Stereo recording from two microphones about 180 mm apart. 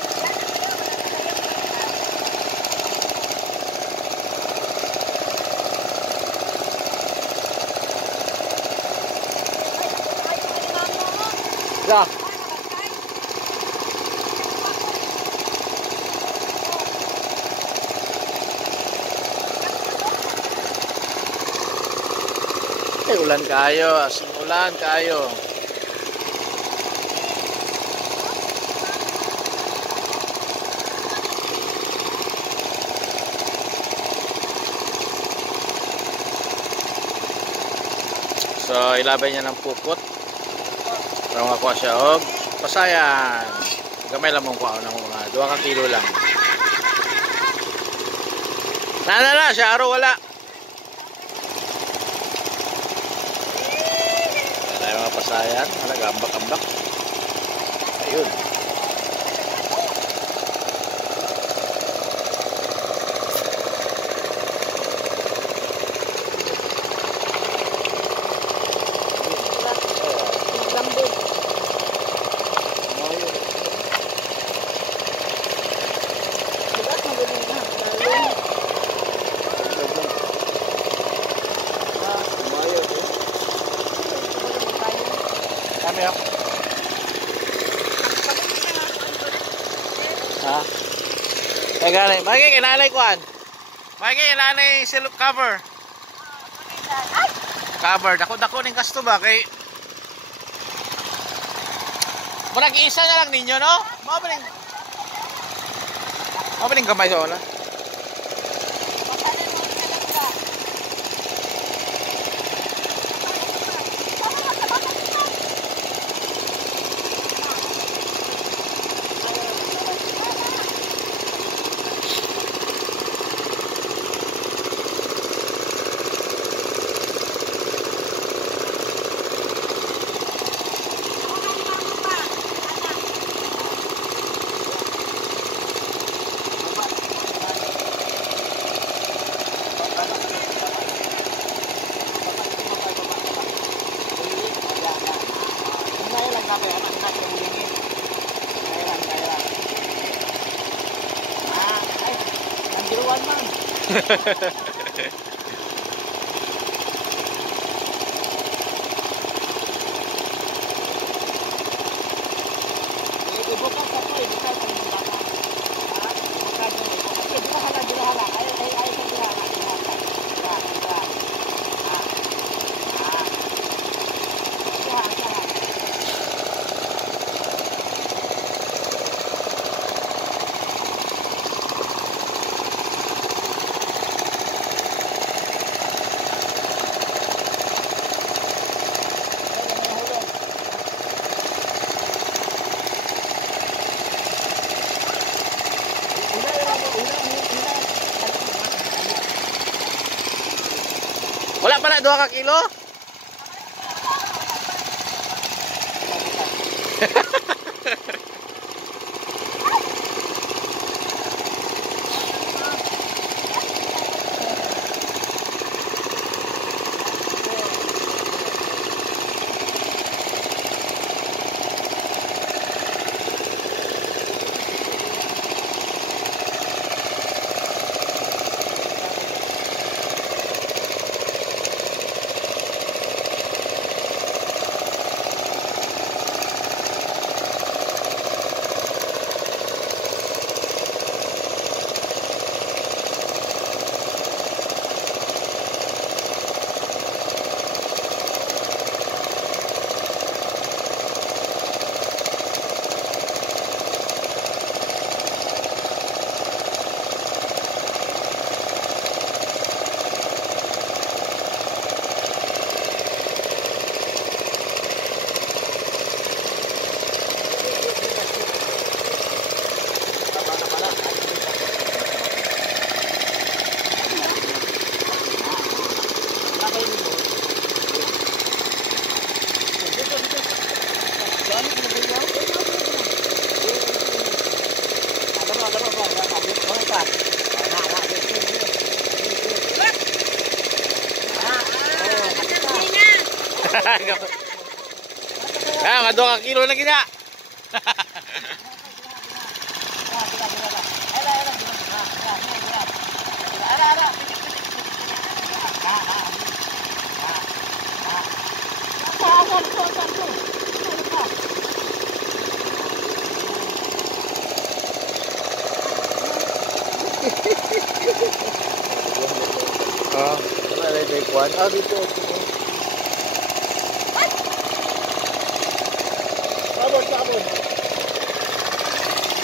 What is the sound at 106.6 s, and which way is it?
Speech, 20° left (ahead or behind).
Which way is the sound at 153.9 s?
5° left (ahead or behind).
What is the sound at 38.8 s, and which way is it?
Speech, centre (ahead or behind).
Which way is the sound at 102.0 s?
20° left (ahead or behind).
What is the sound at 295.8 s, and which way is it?
Speech, 5° left (ahead or behind).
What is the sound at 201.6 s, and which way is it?
A man's voice, 10° left (ahead or behind).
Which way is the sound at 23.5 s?
Centre (ahead or behind).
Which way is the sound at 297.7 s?
Centre (ahead or behind).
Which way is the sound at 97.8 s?
5° left (ahead or behind).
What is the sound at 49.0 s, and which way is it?
Speech, centre (ahead or behind).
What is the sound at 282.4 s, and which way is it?
Jackhammer, 70° left (ahead or behind).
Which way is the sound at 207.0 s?
Centre (ahead or behind).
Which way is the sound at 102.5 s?
25° left (ahead or behind).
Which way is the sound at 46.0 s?
60° left (ahead or behind).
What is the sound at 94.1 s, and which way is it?
Speech, 10° left (ahead or behind).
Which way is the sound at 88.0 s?
70° left (ahead or behind).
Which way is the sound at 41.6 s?
Centre (ahead or behind).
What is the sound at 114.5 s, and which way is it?
Jackhammer, 30° left (ahead or behind).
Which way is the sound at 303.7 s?
50° left (ahead or behind).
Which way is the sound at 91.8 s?
15° left (ahead or behind).